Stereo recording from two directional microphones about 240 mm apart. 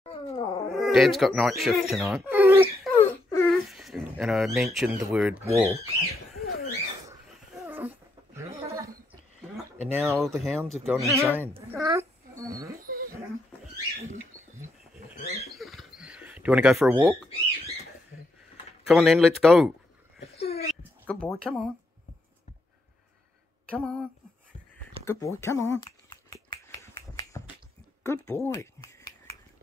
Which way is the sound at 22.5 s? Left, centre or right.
Left.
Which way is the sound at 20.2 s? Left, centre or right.
Left.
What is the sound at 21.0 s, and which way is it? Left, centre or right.
Speech, centre.